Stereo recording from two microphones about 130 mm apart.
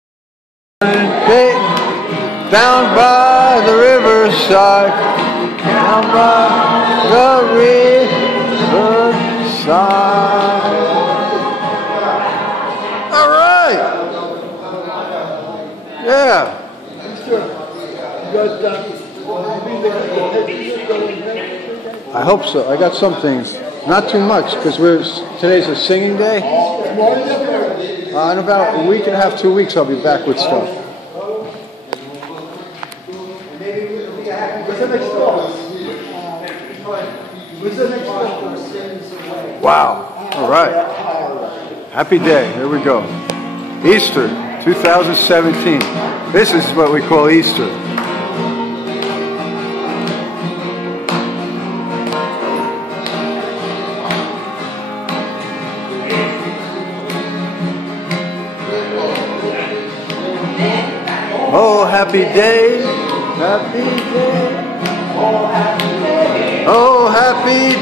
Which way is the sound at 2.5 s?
5° left (ahead or behind).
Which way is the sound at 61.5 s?
20° left (ahead or behind).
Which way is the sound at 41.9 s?
10° left (ahead or behind).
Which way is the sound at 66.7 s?
35° left (ahead or behind).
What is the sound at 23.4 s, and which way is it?
A man's voice, 25° left (ahead or behind).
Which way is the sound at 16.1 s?
25° left (ahead or behind).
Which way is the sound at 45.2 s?
15° left (ahead or behind).